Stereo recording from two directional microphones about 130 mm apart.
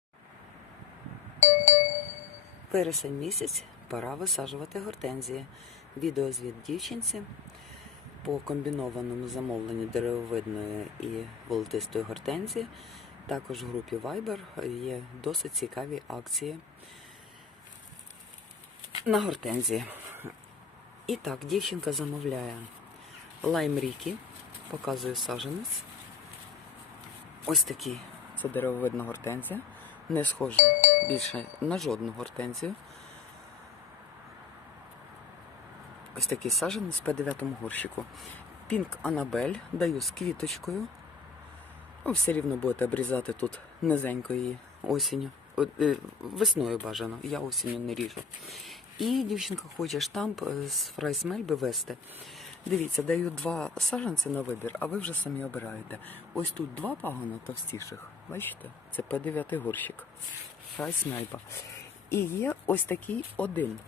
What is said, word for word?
Вересень місяць, пора висаджувати гортензії. Відеозвіт дівчинці по комбінованому замовленню деревовидної і волотистої гортензії. Також в групі Viber є досить цікаві акції на гортензії. І так, дівчинка замовляє лайм Рікі, показую саджанець. Ось такий, це деревовидна гортензія, не схожа більше на жодну гортензію. Ось такий саджанець в пе дев'ятому горщику. Пінк Анабель даю з квіточкою. Ну, все рівно будете обрізати тут низенько її осінню. Весною бажано, я осінню не ріжу. І дівчинка хоче штамп з фрайсмельби вести. Дивіться, даю два саджанці на вибір, а ви вже самі обираєте. Ось тут два пагона товстіших, бачите? Це пе дев'ятий горщик, фрайсмельба. І є ось такий один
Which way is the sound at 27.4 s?
Centre (ahead or behind).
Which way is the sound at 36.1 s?
Centre (ahead or behind).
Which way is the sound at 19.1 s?
Centre (ahead or behind).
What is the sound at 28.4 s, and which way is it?
Speech, 15° left (ahead or behind).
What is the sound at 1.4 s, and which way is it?
Music, 75° left (ahead or behind).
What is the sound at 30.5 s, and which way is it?
Speech, 75° left (ahead or behind).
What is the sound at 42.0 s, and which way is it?
Speech, 10° left (ahead or behind).